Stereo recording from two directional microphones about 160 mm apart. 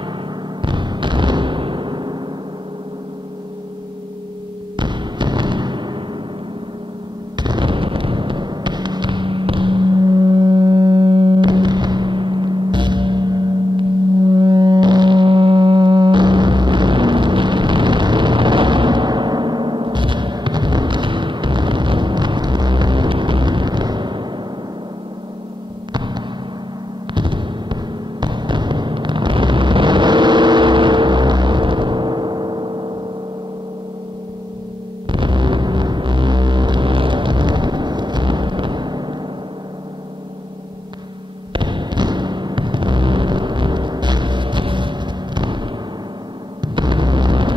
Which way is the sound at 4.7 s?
30° right (ahead or behind).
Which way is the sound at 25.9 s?
25° right (ahead or behind).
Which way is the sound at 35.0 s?
30° right (ahead or behind).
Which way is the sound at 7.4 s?
30° right (ahead or behind).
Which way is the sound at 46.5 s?
30° right (ahead or behind).